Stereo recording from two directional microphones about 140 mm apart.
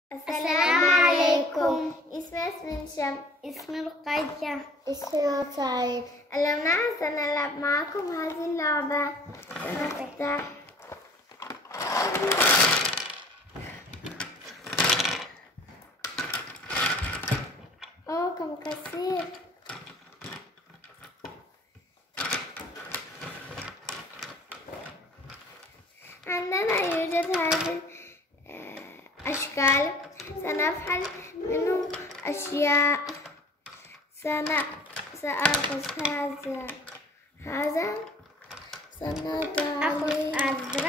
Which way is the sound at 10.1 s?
15° left (ahead or behind).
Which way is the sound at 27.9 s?
20° left (ahead or behind).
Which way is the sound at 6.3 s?
25° left (ahead or behind).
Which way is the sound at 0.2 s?
Centre (ahead or behind).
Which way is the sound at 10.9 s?
25° left (ahead or behind).